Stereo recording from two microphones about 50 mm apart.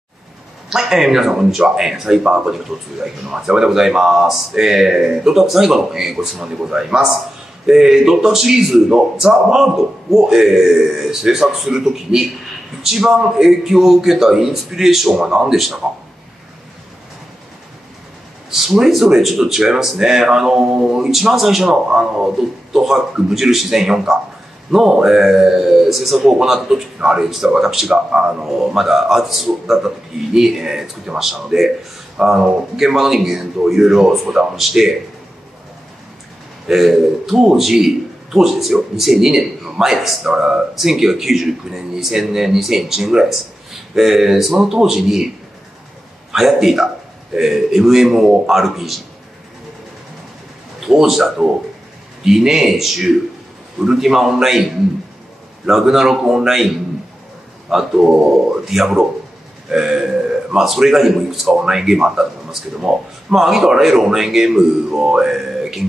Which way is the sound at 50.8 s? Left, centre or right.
Centre.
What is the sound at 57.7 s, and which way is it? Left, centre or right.
A man's voice, centre.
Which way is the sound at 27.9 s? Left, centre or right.
Centre.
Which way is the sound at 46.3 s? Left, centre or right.
Centre.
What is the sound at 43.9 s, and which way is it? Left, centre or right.
Speech, centre.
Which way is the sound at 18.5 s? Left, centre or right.
Centre.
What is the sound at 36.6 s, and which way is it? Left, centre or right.
A man's voice, centre.